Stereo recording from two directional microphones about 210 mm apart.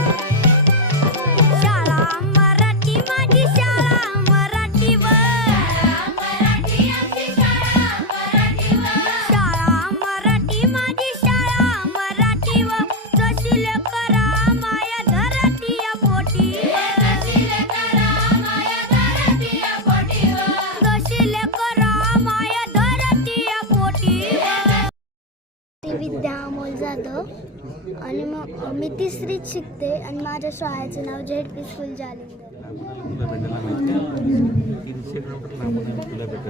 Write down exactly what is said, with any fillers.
विद्या अमोल जाधव आणि मग मी तिसरीत शिकते आणि माझ्या शाळेचं नाव झेड पी स्कूल जालिंदर.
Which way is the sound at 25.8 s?
5° left (ahead or behind).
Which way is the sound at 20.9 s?
Centre (ahead or behind).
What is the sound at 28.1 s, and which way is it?
A woman's voice, centre (ahead or behind).